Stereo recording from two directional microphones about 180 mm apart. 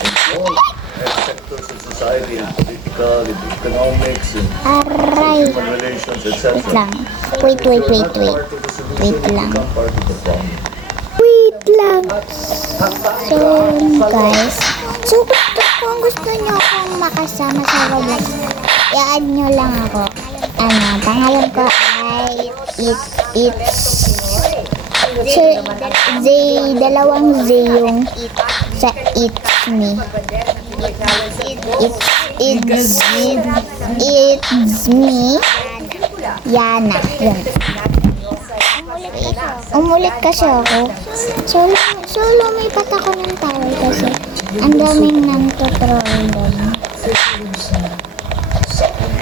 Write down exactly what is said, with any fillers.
in all sectors of society, in political, in economics, in human relations, et cetera. Wait lang. Wait, wait, wait, wait. Wait lang. Wait lang. So, guys. So, gusto, kung gusto nyo akong makasama sa Roblox, i-add nyo lang ako. Ano, pangalan ko ay it, it's so, Z, dalawang Z yung sa it's me. It's, it's, it's me. Yana. Yan. Umulit kasi ako. So, so lumipat ako ng tower kasi ang daming nanto-troll doon.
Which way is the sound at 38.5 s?
40° right (ahead or behind).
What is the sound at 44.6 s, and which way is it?
A woman's voice, 20° right (ahead or behind).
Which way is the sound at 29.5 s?
35° right (ahead or behind).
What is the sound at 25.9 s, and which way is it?
Music, 35° right (ahead or behind).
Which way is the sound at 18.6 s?
30° right (ahead or behind).